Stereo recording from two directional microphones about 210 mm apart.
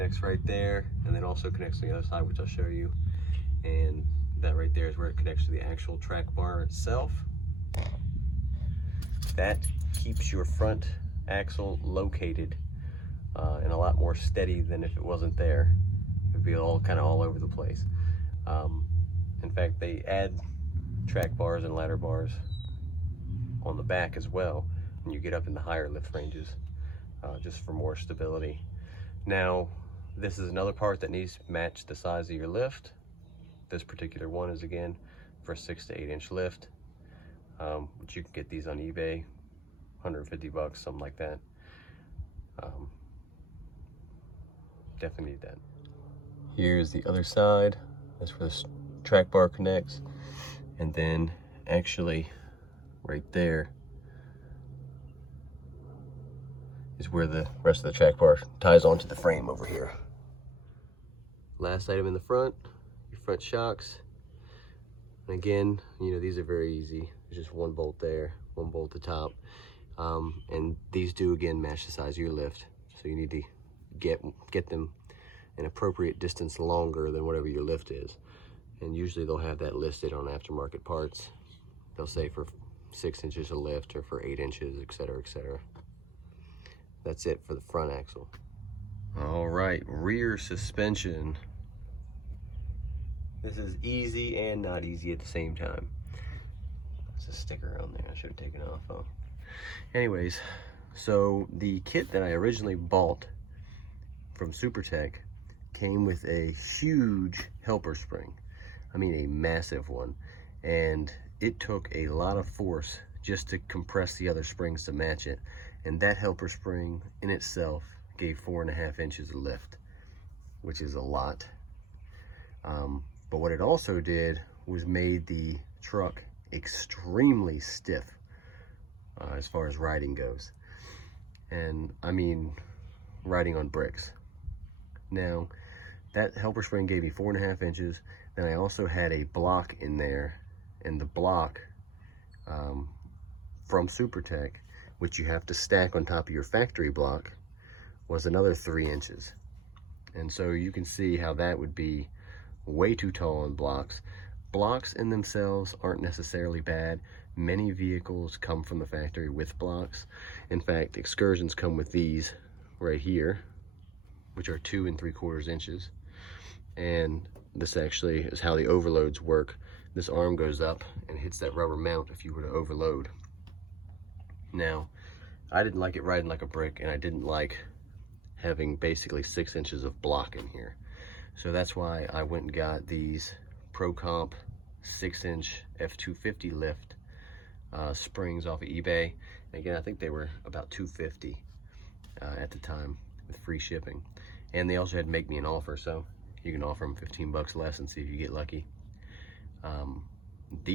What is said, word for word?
Connects right there, and then also connects to the other side, which I'll show you. And that right there is where it connects to the actual track bar itself. That keeps your front axle located uh, and a lot more steady than if it wasn't there. It would be all kind of all over the place. Um, in fact, they add track bars and ladder bars on the back as well when you get up in the higher lift ranges, uh, just for more stability. Now, this is another part that needs to match the size of your lift. This particular one is, again, for a six to eight inch lift, um, which you can get these on eBay, one hundred fifty bucks, something like that. Um, definitely need that. Here's the other side. That's where the track bar connects. And then actually right there is where the rest of the track bar ties onto the frame over here. Last item in the front, your front shocks. And again, you know, these are very easy. There's just one bolt there, one bolt at the top. Um, and these do, again, match the size of your lift. So you need to get, get them an appropriate distance longer than whatever your lift is. And usually they'll have that listed on aftermarket parts. They'll say for six inches of lift or for eight inches, et cetera, et cetera. That's it for the front axle. All right, rear suspension. This is easy and not easy at the same time. There's a sticker on there I should have taken off. Oh. Anyways, so the kit that I originally bought from SuperTech came with a huge helper spring. I mean, a massive one. And it took a lot of force just to compress the other springs to match it. And that helper spring in itself gave four and a half inches of lift, which is a lot. Um, but what it also did was made the truck extremely stiff uh, as far as riding goes. And I mean, riding on bricks. Now, that helper spring gave me four and a half inches. Then I also had a block in there, and the block um, from SuperTech, which you have to stack on top of your factory block, was another three inches. And so you can see how that would be way too tall on blocks. Blocks in themselves aren't necessarily bad. Many vehicles come from the factory with blocks. In fact, Excursions come with these right here, which are two and three quarters inches. And this actually is how the overloads work. This arm goes up and hits that rubber mount if you were to overload. Now, I didn't like it riding like a brick, and I didn't like having basically six inches of block in here. So that's why I went and got these ProComp six inch F two fifty lift uh, springs off of eBay. And again, I think they were about two fifty uh, at the time with free shipping. And they also had to make me an offer, so you can offer them fifteen bucks less and see if you get lucky. Um, these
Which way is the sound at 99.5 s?
Centre (ahead or behind).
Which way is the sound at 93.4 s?
15° left (ahead or behind).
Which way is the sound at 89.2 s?
Centre (ahead or behind).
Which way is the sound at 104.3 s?
10° right (ahead or behind).